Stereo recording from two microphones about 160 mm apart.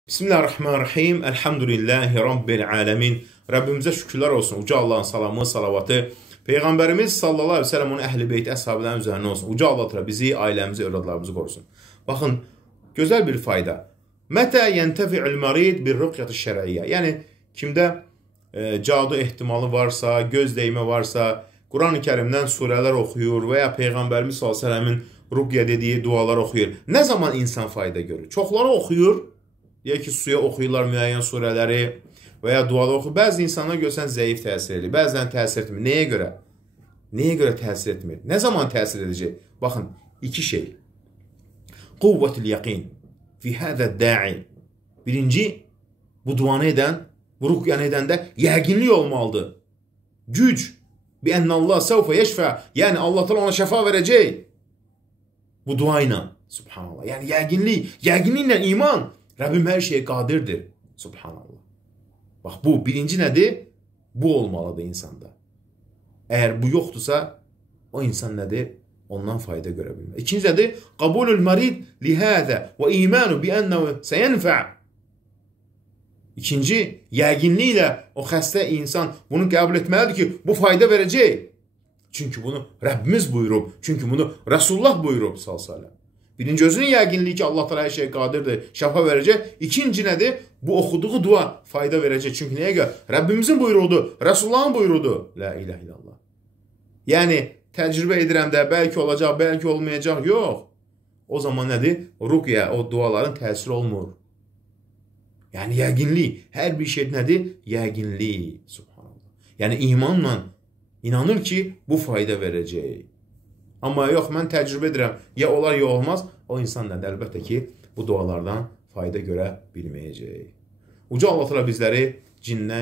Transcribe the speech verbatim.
Bismillahirrahmanirrahim. Elhamdülillahi Rabbil alemin. Rabbimizə şükürlər olsun. Uca Allahın salamı, salavatı. Peyğəmbərimiz sallallahu aleyhi ve sellem onun əhl-i beyti, əshabələrin üzərində olsun. Uca Allah bizi, ailəmizi, övladlarımızı qorusun. Baxın, gözəl bir fayda. Mətə yentəfi'ül mərid bir rüqyəti şər'iyyə. Yəni, kimdə e, cadu ehtimalı varsa, göz değmə varsa, Quran-ı Kərimdən surələr oxuyur və ya Peyğəmbərimiz sallallahu aleyhi ve sellemin rüqyə dediyi dualar oxuyur. Nə zaman insan fayda görür? Çoxları oxuyur. Deyək ki, suya oxuyurlar müəyyən surələri və ya dualar oxuyur. Bəzi insanlar görsən zəif təsir edir. Bəzən təsir etmir. Nəyə görə? Nəyə görə təsir etmir? Nə zaman təsir edəcək? Baxın, iki şey. Quvvətul yəqin fi həzəd da'i. Birinci, bu duanı edən, bu rüqyanı edəndə yəqinlik olmalıdır. Güc. Bi ennallah səvfə yeşfə. Yəni, Allah təala ona şəfa verəcək. Bu dua ilə. Subhanallah. Yəni, yəqinlik. Yəqinliklə iman. Rəbbim hər şeyə qadirdir. Subhanallah. Bax, bu birinci nədir? Bu olmalıdır insanda. Əgər bu yoxdursa, o insan nədir? Ondan fayda görə bilmir. İkinci nədir? Qabulul mərid lihədə və imanu bi ənəvə səyənfə. İkinci, yəqinliklə o xəstə insan bunu qəbul etməlidir ki, bu fayda verəcək. Çünki bunu Rəbbimiz buyurub. Çünki bunu Rasulullah buyurub sallallahu aleyhi ve sellem. Birinci özünün yəqinliyi ki, Allah təala hər şeyə qadirdir, şəfa verəcək. İkinci nədir? Bu oxuduğu dua fayda verəcək. Çünki nəyə görə? Rəbbimizin buyruğudur, Resulullahın buyruğudur. La ilahe illallah. Yəni, təcrübə edirəm də, bəlkə olacaq, bəlkə olmayacaq. Yox. O zaman nədir? Rüqyə, o duaların təsiri olmur. Yəni, yəqinlik. Hər bir şey nədir? Yəqinlik. Subhanallah. Yəni, imanla inanır ki, bu fayda verəcək. Amma yox, mən təcrübə edirəm, ya olar, ya olmaz. O insan da əlbəttə ki, bu dualardan fayda görə bilməyəcək. Uca Allah təala bizləri cindən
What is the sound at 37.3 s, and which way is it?
Speech, 35° right (ahead or behind).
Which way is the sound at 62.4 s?
35° right (ahead or behind).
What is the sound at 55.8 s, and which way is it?
Speech, 35° right (ahead or behind).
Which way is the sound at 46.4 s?
35° right (ahead or behind).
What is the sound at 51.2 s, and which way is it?
Speech, 35° right (ahead or behind).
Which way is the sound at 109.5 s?
35° right (ahead or behind).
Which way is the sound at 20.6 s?
35° right (ahead or behind).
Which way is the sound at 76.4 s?
35° right (ahead or behind).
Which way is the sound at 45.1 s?
5° left (ahead or behind).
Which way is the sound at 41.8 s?
35° right (ahead or behind).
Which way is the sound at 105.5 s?
35° right (ahead or behind).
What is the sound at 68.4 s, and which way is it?
Speech, 35° right (ahead or behind).